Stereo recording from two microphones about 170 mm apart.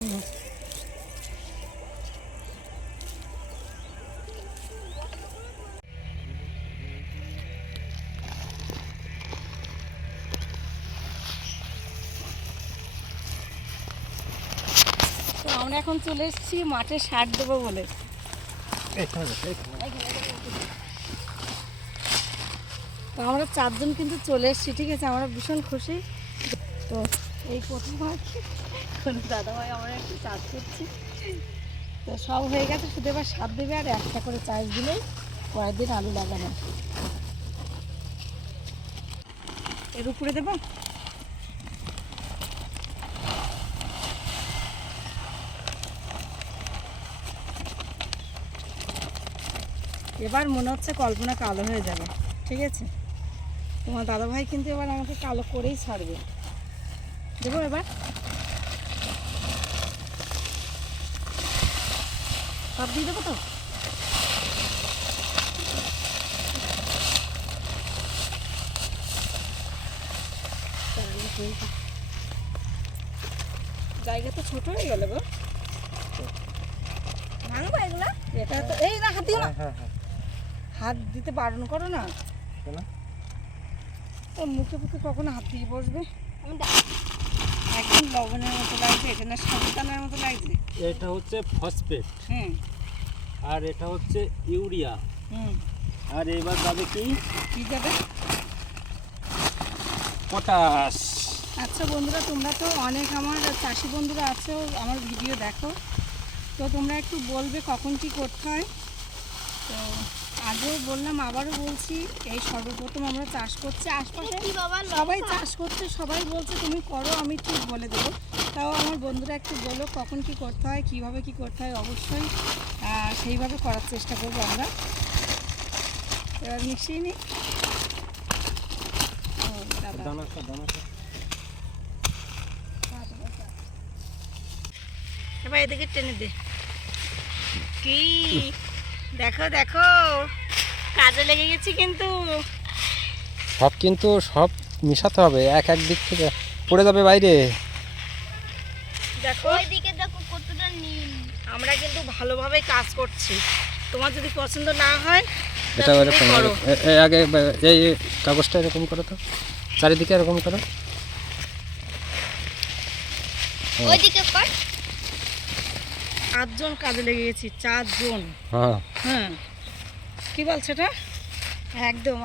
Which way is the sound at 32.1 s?
15° right (ahead or behind).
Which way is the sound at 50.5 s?
5° right (ahead or behind).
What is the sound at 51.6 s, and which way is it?
Speech, 5° right (ahead or behind).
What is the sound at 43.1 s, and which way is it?
Vehicle, centre (ahead or behind).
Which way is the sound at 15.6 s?
20° right (ahead or behind).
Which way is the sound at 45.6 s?
35° right (ahead or behind).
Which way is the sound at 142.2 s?
5° left (ahead or behind).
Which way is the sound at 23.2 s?
15° right (ahead or behind).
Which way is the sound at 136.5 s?
10° left (ahead or behind).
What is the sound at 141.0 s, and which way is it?
Speech, 15° right (ahead or behind).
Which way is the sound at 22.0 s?
20° right (ahead or behind).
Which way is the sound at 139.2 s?
15° right (ahead or behind).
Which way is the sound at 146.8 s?
10° right (ahead or behind).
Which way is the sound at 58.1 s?
25° right (ahead or behind).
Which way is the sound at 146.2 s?
25° right (ahead or behind).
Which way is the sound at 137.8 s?
15° right (ahead or behind).